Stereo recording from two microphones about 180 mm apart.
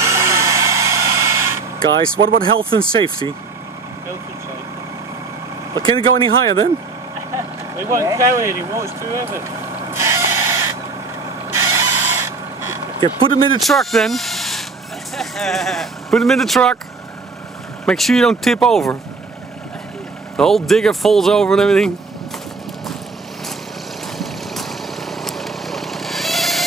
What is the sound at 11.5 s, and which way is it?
Mechanisms, 15° right (ahead or behind).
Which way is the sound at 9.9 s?
15° right (ahead or behind).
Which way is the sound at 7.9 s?
15° right (ahead or behind).